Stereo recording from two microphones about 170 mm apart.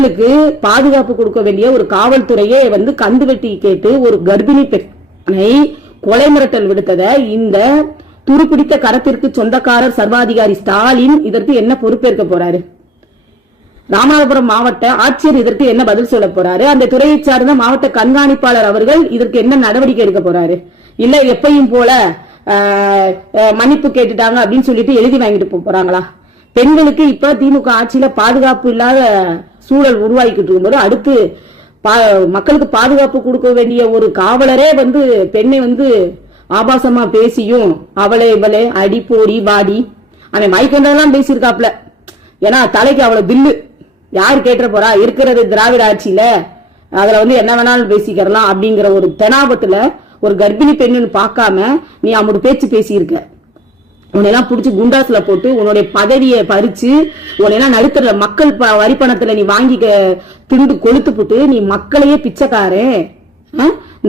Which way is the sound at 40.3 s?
30° right (ahead or behind).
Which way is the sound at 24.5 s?
45° right (ahead or behind).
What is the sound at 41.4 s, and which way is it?
Speech, 25° right (ahead or behind).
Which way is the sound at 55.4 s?
40° right (ahead or behind).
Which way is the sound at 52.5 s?
40° right (ahead or behind).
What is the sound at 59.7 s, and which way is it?
A man's voice, 40° right (ahead or behind).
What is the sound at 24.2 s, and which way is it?
Speech, 30° right (ahead or behind).